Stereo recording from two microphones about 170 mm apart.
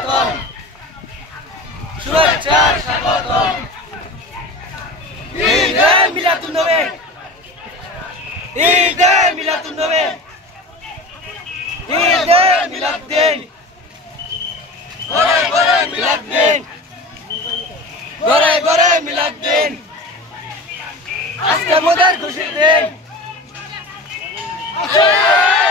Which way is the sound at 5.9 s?
35° right (ahead or behind).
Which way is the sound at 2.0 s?
30° right (ahead or behind).